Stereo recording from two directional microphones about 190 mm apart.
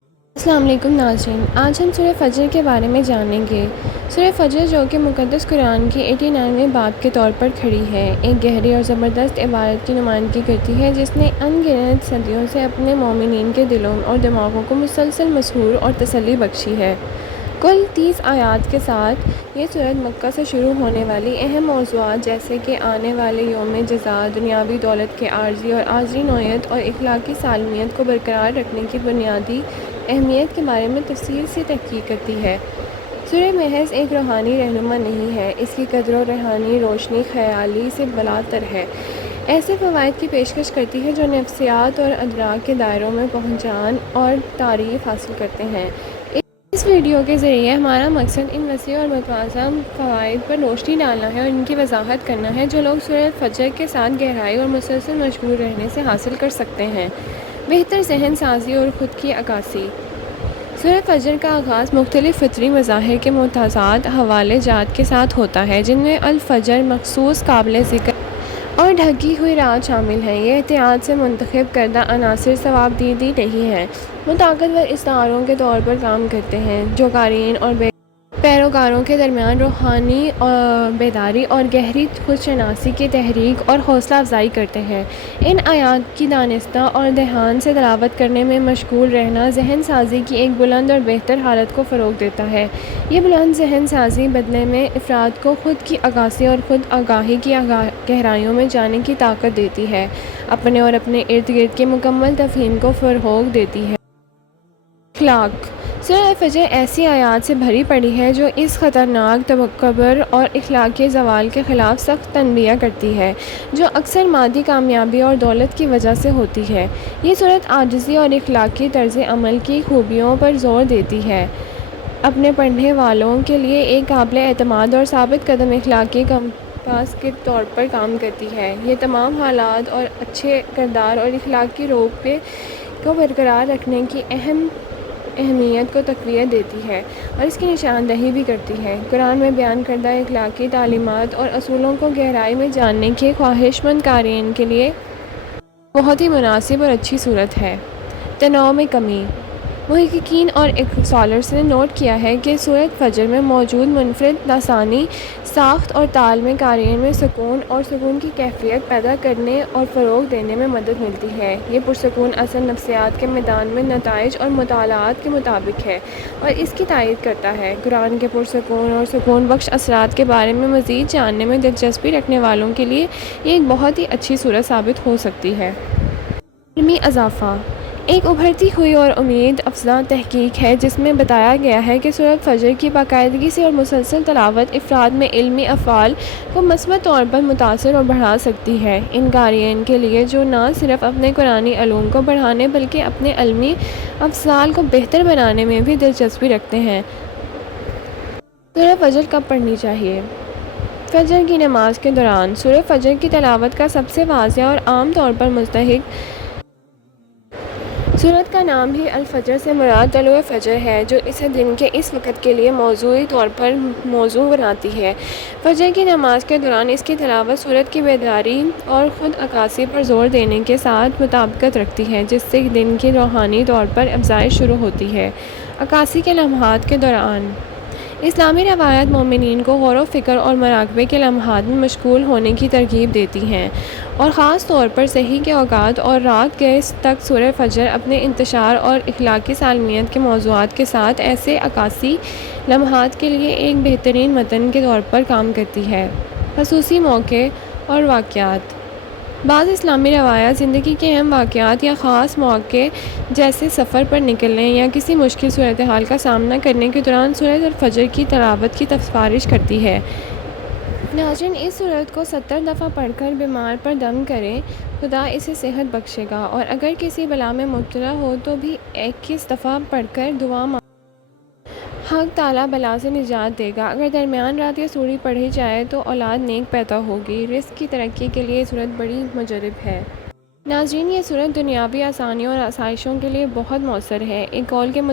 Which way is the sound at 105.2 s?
50° left (ahead or behind).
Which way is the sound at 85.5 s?
50° left (ahead or behind).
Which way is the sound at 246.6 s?
50° left (ahead or behind).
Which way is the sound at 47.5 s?
60° left (ahead or behind).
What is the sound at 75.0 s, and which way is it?
Speech, 45° left (ahead or behind).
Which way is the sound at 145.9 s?
55° left (ahead or behind).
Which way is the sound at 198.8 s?
55° left (ahead or behind).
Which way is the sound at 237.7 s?
60° left (ahead or behind).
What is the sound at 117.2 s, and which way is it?
A woman's voice, 50° left (ahead or behind).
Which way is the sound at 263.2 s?
60° left (ahead or behind).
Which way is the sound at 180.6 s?
65° left (ahead or behind).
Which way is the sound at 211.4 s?
65° left (ahead or behind).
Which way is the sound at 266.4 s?
55° left (ahead or behind).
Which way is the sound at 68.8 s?
50° left (ahead or behind).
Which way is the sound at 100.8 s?
50° left (ahead or behind).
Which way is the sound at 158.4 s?
55° left (ahead or behind).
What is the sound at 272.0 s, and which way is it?
A woman's voice, 55° left (ahead or behind).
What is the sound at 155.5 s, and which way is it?
Speech, 50° left (ahead or behind).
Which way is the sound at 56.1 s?
55° left (ahead or behind).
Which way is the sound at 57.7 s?
50° left (ahead or behind).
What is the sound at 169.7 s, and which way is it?
Speech, 50° left (ahead or behind).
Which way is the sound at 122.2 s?
55° left (ahead or behind).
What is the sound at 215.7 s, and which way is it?
A woman's voice, 55° left (ahead or behind).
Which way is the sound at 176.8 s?
60° left (ahead or behind).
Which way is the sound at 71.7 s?
55° left (ahead or behind).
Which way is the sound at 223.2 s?
55° left (ahead or behind).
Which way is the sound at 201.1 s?
60° left (ahead or behind).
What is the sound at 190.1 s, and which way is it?
A woman's voice, 55° left (ahead or behind).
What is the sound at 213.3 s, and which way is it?
A woman's voice, 60° left (ahead or behind).